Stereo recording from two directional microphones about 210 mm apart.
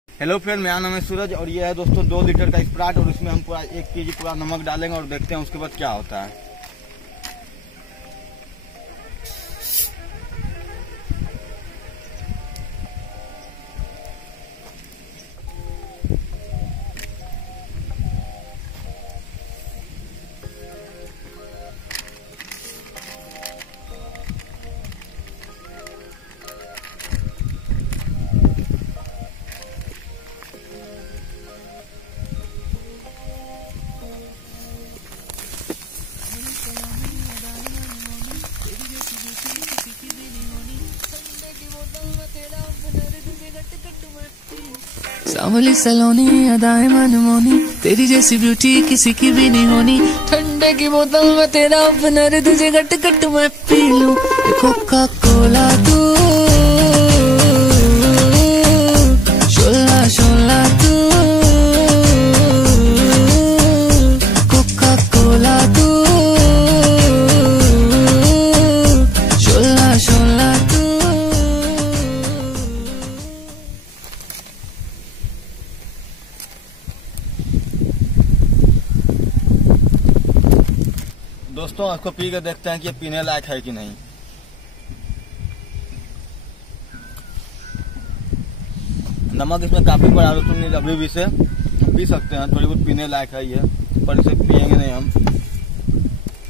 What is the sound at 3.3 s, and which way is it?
Speech, 25° left (ahead or behind).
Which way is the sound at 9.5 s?
45° left (ahead or behind).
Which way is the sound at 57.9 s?
Centre (ahead or behind).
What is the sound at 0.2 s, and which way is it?
Speech, 20° left (ahead or behind).